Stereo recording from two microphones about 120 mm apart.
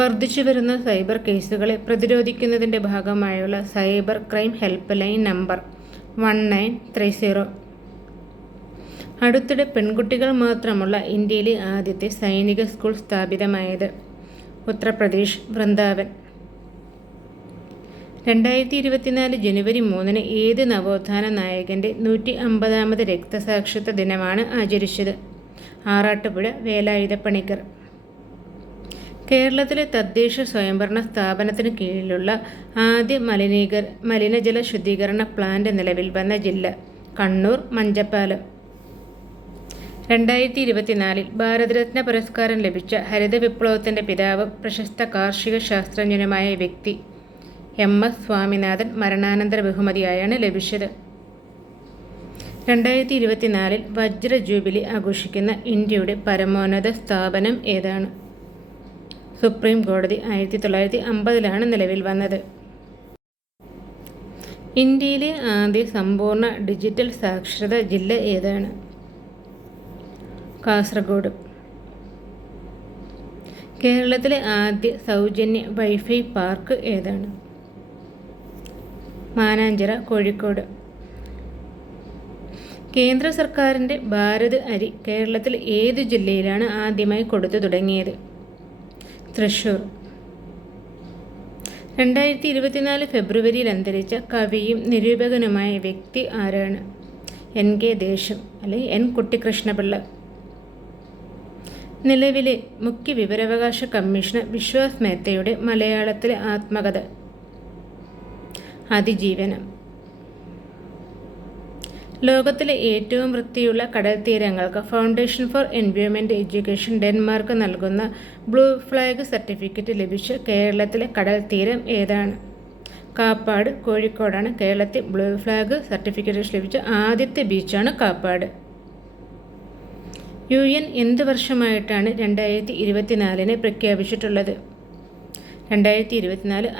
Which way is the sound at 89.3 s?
15° right (ahead or behind).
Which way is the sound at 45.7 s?
10° right (ahead or behind).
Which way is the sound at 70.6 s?
15° right (ahead or behind).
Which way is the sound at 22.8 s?
15° right (ahead or behind).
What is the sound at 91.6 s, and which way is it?
A woman's voice, 10° right (ahead or behind).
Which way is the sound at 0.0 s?
10° right (ahead or behind).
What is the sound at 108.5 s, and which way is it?
A woman's voice, 15° right (ahead or behind).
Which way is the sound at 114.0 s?
15° right (ahead or behind).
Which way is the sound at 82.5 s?
15° right (ahead or behind).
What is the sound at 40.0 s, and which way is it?
A woman's voice, 10° right (ahead or behind).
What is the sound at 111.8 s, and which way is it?
A woman's voice, 15° right (ahead or behind).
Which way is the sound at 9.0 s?
15° right (ahead or behind).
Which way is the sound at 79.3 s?
15° right (ahead or behind).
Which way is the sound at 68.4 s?
15° right (ahead or behind).